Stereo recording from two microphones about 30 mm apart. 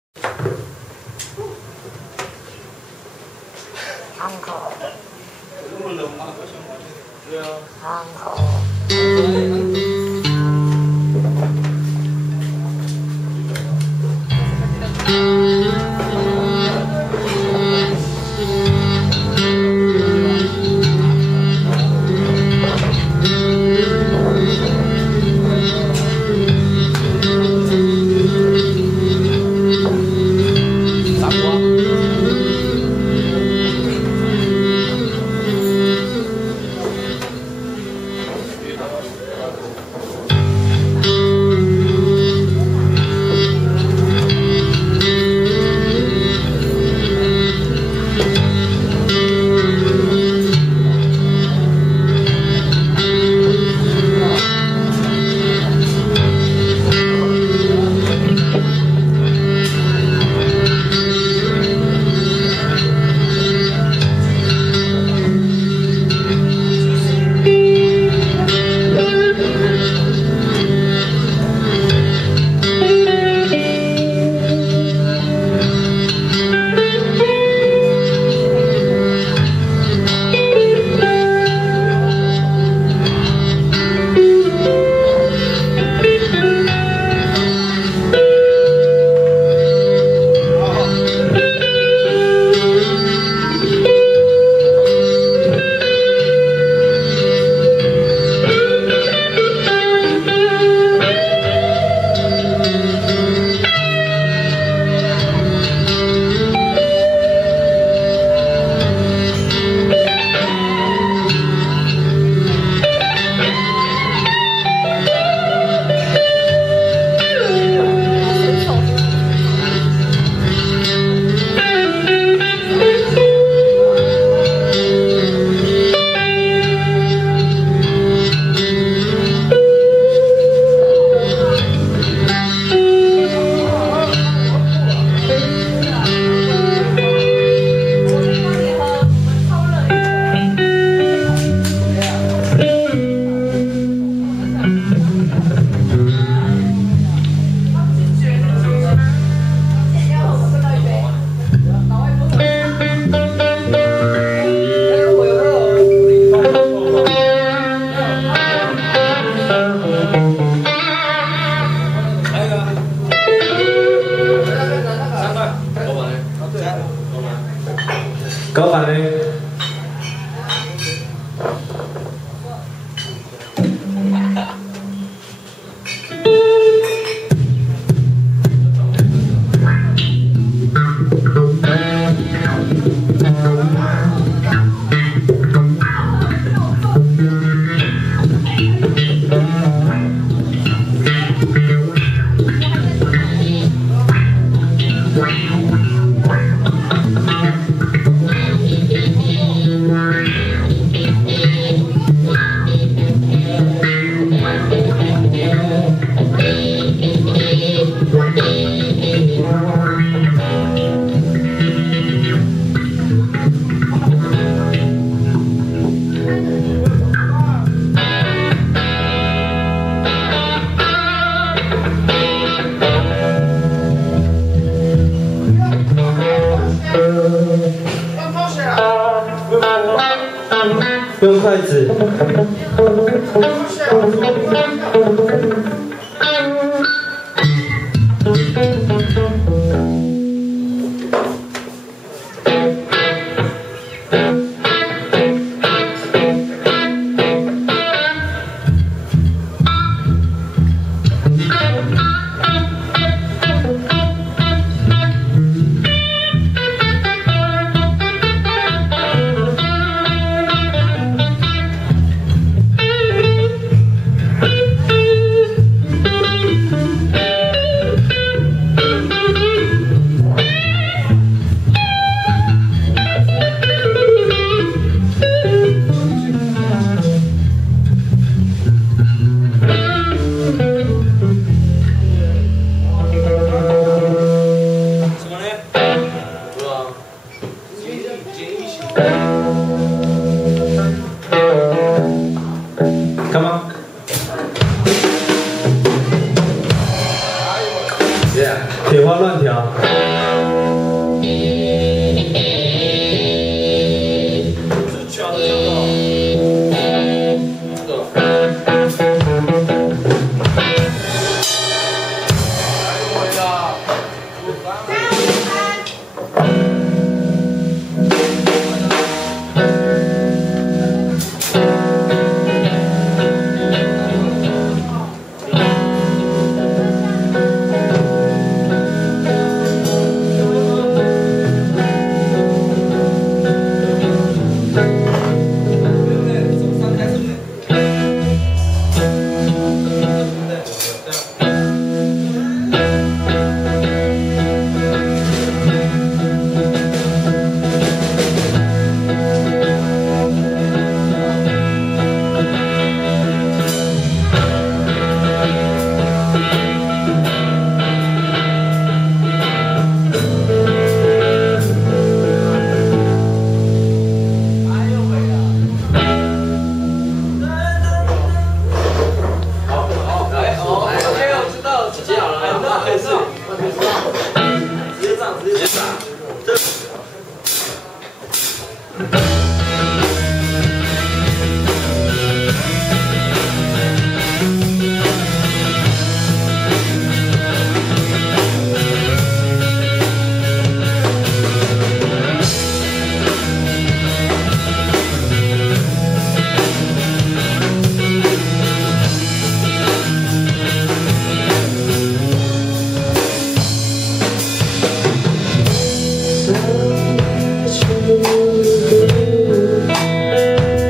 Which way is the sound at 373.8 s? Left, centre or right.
Centre.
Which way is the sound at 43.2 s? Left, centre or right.
Centre.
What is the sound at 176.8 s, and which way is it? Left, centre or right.
Music, centre.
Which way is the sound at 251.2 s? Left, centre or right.
Centre.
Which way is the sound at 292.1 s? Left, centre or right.
Centre.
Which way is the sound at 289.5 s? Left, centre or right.
Centre.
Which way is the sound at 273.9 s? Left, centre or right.
Centre.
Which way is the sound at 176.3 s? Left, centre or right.
Centre.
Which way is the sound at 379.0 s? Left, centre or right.
Centre.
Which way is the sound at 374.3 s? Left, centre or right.
Centre.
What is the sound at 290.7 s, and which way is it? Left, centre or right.
Organ, centre.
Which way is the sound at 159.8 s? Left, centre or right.
Centre.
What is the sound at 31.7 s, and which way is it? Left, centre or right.
Music, centre.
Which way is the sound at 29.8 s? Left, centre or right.
Centre.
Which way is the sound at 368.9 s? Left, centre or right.
Centre.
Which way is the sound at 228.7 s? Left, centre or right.
Centre.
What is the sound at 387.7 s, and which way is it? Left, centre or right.
Music, centre.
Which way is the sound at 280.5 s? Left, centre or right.
Centre.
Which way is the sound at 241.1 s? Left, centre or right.
Right.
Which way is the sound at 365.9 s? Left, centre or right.
Centre.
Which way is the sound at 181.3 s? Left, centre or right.
Centre.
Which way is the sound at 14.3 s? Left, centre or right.
Centre.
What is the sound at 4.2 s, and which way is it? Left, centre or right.
Speech, centre.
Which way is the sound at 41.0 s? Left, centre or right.
Centre.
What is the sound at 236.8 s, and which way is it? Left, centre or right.
Music, centre.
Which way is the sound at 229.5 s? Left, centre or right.
Centre.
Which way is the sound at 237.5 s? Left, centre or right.
Centre.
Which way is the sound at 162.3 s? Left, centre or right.
Centre.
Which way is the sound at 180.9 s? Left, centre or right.
Centre.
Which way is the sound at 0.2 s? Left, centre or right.
Centre.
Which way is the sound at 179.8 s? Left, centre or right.
Centre.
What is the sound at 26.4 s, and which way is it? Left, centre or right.
Music, left.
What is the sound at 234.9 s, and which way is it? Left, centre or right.
Music, centre.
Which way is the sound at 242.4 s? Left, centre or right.
Centre.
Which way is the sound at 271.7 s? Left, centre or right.
Centre.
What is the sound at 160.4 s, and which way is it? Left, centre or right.
Music, centre.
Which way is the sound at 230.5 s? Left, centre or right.
Left.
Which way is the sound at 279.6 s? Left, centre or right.
Centre.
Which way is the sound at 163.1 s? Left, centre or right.
Centre.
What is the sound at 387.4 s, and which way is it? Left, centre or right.
Music, centre.